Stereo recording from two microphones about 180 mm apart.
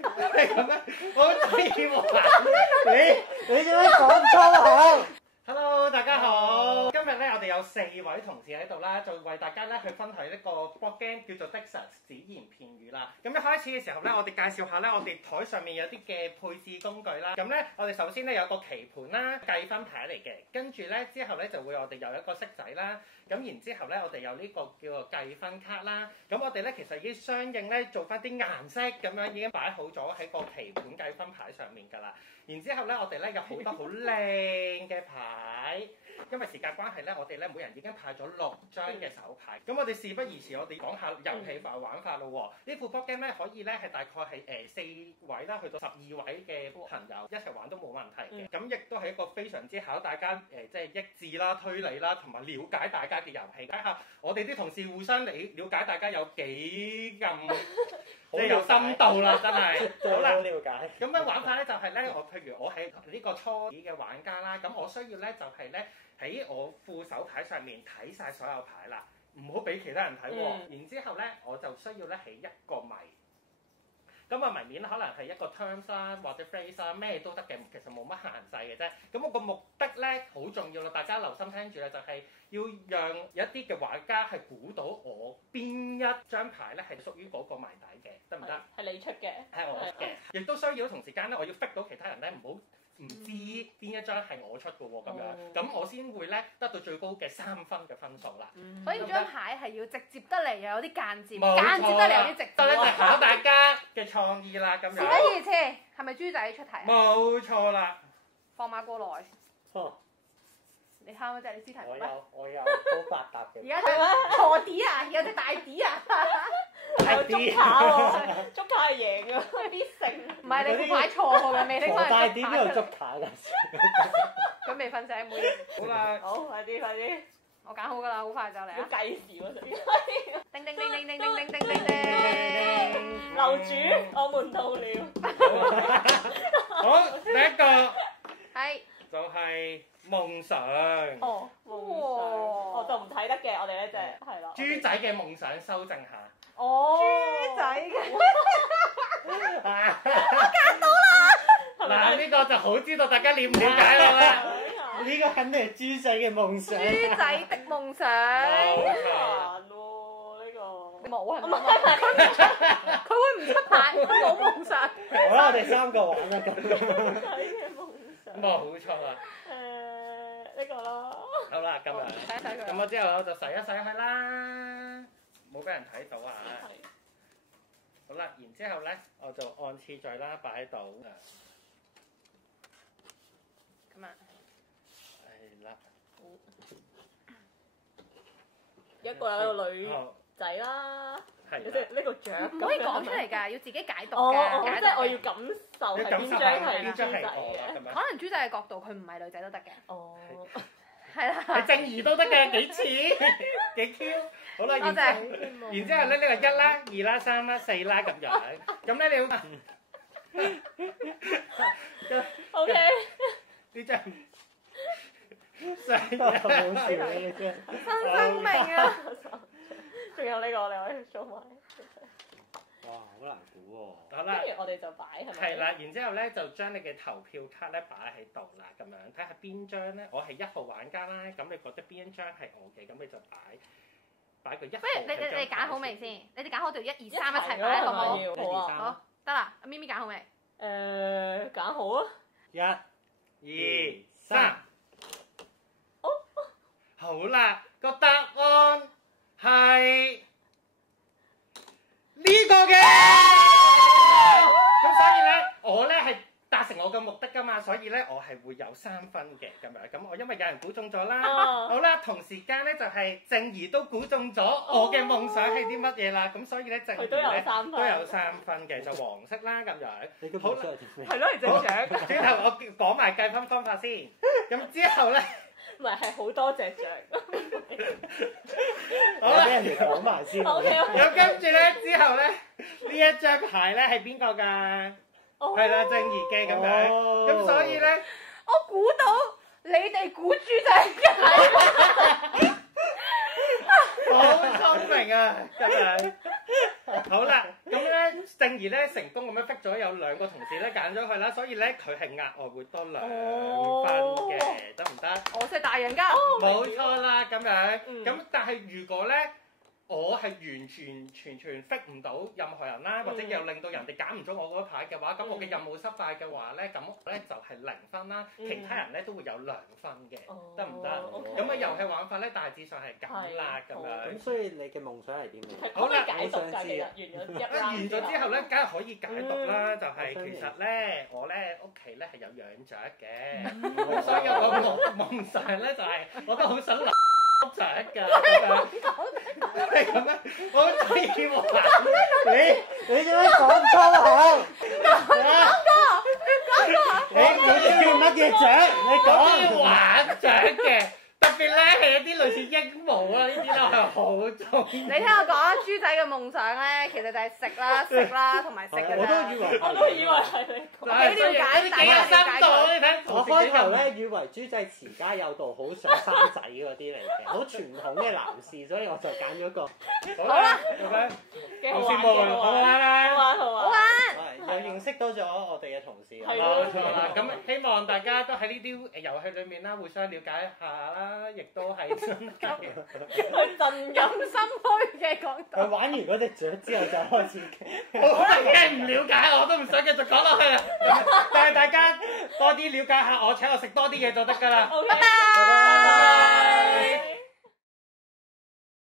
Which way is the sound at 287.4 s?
65° left (ahead or behind).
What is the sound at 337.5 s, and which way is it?
A woman's voice, 65° left (ahead or behind).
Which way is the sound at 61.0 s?
60° left (ahead or behind).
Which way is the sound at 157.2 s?
5° right (ahead or behind).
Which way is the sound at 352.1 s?
70° left (ahead or behind).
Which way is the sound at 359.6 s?
25° left (ahead or behind).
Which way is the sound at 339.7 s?
55° left (ahead or behind).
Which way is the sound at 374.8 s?
40° right (ahead or behind).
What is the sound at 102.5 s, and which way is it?
Speech, 60° left (ahead or behind).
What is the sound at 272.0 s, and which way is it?
A woman's voice, 60° left (ahead or behind).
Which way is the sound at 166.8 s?
45° right (ahead or behind).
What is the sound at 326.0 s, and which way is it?
A woman's voice, 30° left (ahead or behind).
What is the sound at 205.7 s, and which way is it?
Speech, 55° left (ahead or behind).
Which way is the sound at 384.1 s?
5° left (ahead or behind).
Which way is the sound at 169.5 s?
25° left (ahead or behind).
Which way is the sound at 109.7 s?
40° right (ahead or behind).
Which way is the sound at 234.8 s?
5° right (ahead or behind).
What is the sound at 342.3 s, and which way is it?
Speech, 50° right (ahead or behind).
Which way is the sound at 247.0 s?
60° left (ahead or behind).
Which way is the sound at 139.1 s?
60° left (ahead or behind).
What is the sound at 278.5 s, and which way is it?
A woman's voice, 55° left (ahead or behind).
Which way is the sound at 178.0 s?
60° left (ahead or behind).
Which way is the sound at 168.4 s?
65° left (ahead or behind).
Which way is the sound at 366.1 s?
35° left (ahead or behind).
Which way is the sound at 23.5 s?
60° left (ahead or behind).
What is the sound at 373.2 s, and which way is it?
Speech, 30° left (ahead or behind).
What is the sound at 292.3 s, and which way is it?
Laughter, 40° right (ahead or behind).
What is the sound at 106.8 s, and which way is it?
Speech, 65° left (ahead or behind).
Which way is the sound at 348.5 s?
45° right (ahead or behind).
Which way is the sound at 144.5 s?
60° left (ahead or behind).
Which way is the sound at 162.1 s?
60° left (ahead or behind).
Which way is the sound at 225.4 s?
60° left (ahead or behind).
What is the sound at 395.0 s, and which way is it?
Shofar, centre (ahead or behind).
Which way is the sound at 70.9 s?
65° left (ahead or behind).